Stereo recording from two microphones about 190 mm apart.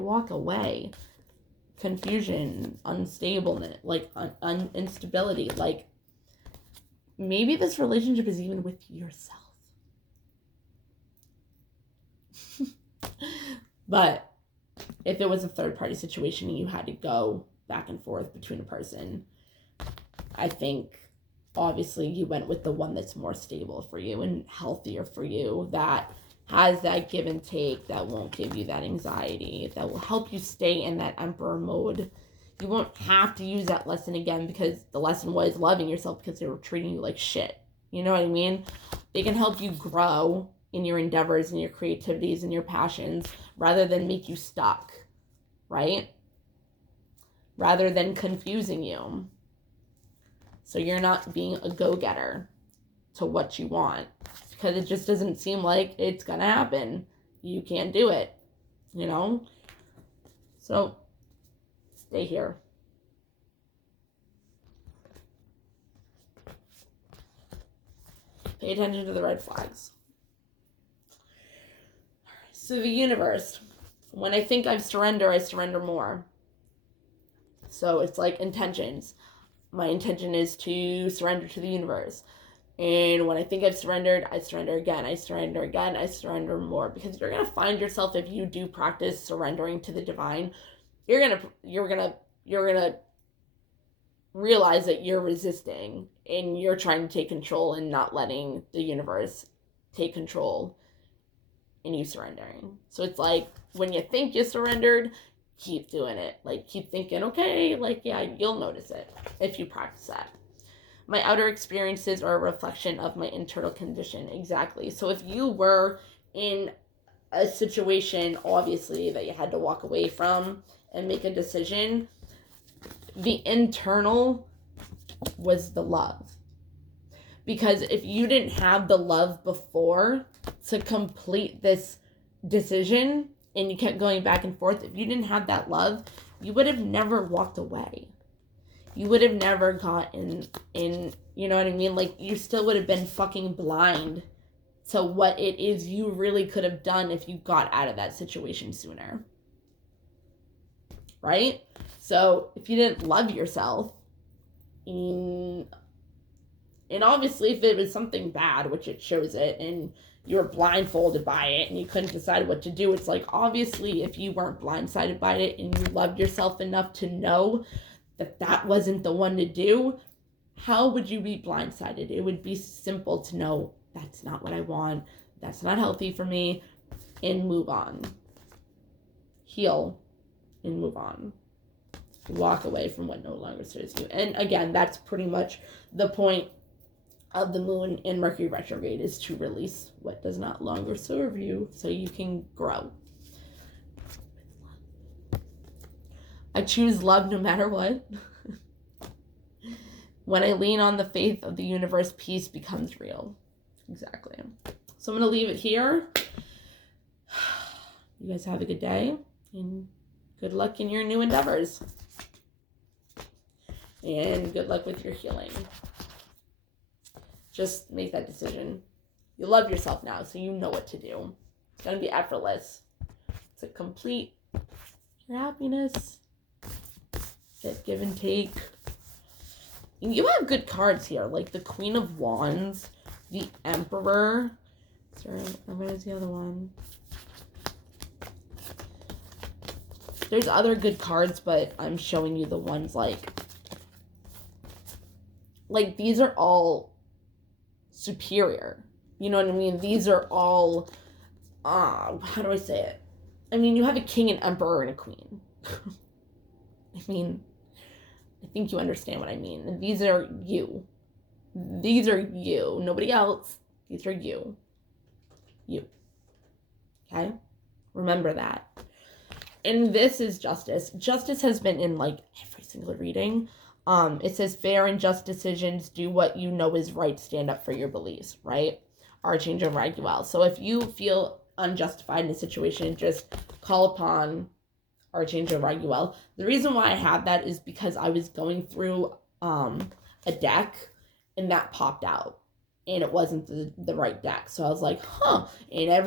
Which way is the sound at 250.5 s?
25° right (ahead or behind).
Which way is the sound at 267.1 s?
30° right (ahead or behind).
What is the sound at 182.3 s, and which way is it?
Speech, 25° right (ahead or behind).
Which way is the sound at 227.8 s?
25° right (ahead or behind).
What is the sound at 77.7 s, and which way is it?
Speech, 20° right (ahead or behind).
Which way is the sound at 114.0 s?
25° right (ahead or behind).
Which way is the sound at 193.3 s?
25° right (ahead or behind).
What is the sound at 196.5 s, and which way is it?
Speech, 20° right (ahead or behind).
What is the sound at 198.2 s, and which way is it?
Beatboxing, 40° right (ahead or behind).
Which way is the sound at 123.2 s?
25° right (ahead or behind).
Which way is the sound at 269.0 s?
25° right (ahead or behind).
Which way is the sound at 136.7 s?
25° right (ahead or behind).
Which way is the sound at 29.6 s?
25° right (ahead or behind).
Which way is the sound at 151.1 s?
25° right (ahead or behind).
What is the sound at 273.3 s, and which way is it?
Speech, 20° right (ahead or behind).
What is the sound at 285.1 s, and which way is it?
Speech, 30° right (ahead or behind).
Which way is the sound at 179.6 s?
20° right (ahead or behind).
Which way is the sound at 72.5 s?
25° right (ahead or behind).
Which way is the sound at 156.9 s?
25° right (ahead or behind).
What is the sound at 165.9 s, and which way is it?
Speech, 30° right (ahead or behind).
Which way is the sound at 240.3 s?
20° right (ahead or behind).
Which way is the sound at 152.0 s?
25° right (ahead or behind).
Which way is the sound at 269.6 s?
30° right (ahead or behind).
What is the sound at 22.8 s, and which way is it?
Speech, 25° right (ahead or behind).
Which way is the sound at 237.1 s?
Centre (ahead or behind).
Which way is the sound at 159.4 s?
25° right (ahead or behind).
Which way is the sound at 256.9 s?
25° right (ahead or behind).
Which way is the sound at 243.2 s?
5° right (ahead or behind).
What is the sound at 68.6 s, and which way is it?
Speech, 25° right (ahead or behind).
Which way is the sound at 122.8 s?
10° right (ahead or behind).